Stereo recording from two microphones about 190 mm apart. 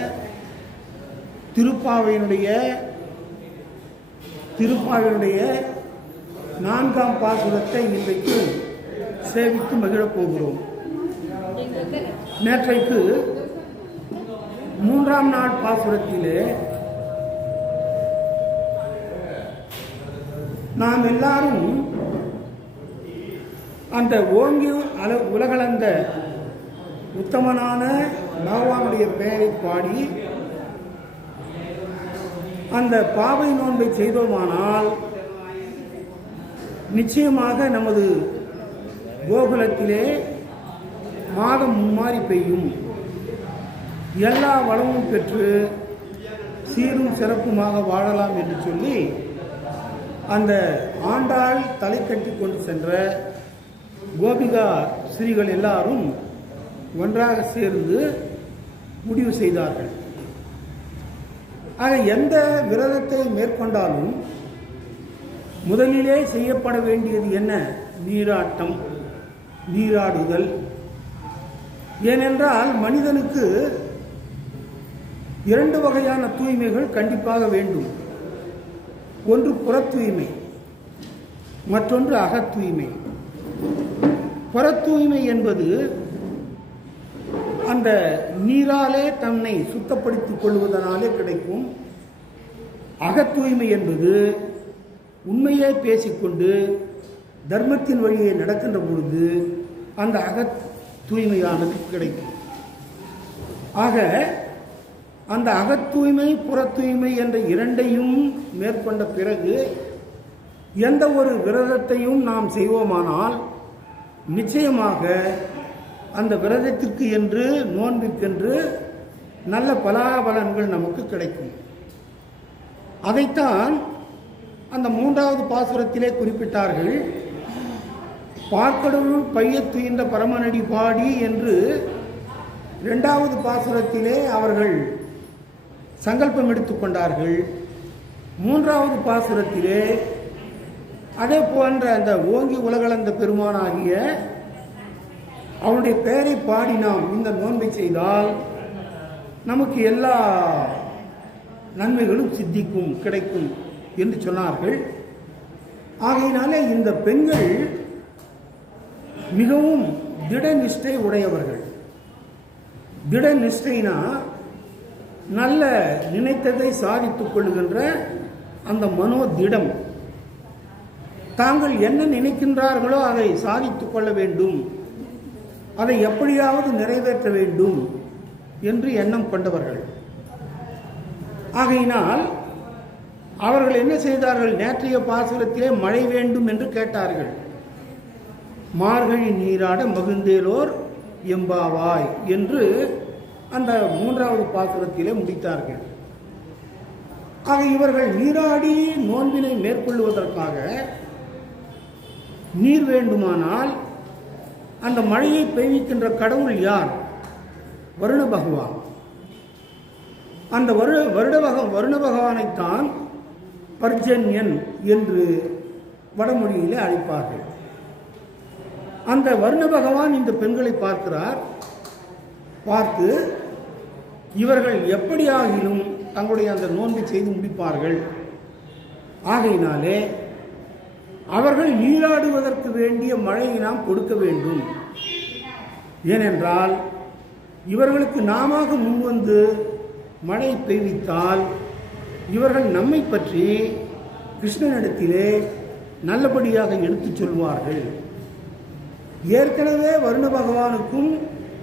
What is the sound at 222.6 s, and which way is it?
A man's voice, 15° right (ahead or behind).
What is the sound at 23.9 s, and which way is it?
A man's voice, 10° right (ahead or behind).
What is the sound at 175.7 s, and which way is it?
A woman's voice, 10° right (ahead or behind).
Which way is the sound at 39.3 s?
10° right (ahead or behind).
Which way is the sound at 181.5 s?
10° right (ahead or behind).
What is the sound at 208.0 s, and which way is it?
A man's voice, 10° right (ahead or behind).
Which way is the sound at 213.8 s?
10° right (ahead or behind).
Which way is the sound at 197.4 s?
15° right (ahead or behind).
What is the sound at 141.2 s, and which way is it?
A man's voice, 10° right (ahead or behind).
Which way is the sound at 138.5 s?
10° right (ahead or behind).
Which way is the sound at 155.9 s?
15° right (ahead or behind).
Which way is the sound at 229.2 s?
10° right (ahead or behind).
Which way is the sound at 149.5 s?
10° right (ahead or behind).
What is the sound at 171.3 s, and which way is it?
A woman's voice, 10° right (ahead or behind).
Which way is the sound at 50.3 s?
10° right (ahead or behind).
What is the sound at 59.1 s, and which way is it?
A man's voice, 10° right (ahead or behind).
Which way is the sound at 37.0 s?
10° right (ahead or behind).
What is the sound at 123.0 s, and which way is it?
A man's voice, centre (ahead or behind).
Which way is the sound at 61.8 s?
10° right (ahead or behind).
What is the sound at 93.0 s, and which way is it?
A man's voice, 10° right (ahead or behind).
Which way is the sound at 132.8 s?
15° right (ahead or behind).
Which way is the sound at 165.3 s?
10° right (ahead or behind).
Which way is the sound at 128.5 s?
10° right (ahead or behind).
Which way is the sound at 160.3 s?
10° right (ahead or behind).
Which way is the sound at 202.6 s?
5° right (ahead or behind).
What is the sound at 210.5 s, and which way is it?
A man's voice, 15° right (ahead or behind).